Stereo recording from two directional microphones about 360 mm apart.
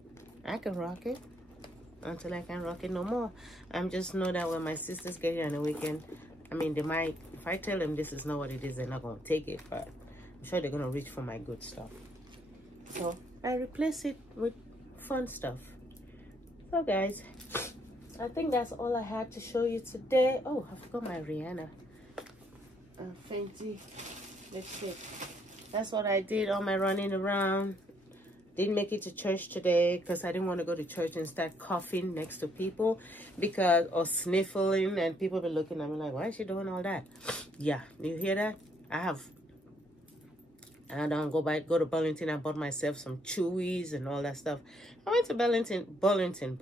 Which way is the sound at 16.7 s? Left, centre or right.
Centre.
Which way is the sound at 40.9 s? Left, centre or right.
Centre.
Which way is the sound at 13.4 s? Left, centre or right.
Centre.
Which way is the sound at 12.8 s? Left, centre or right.
Right.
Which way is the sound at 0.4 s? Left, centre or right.
Centre.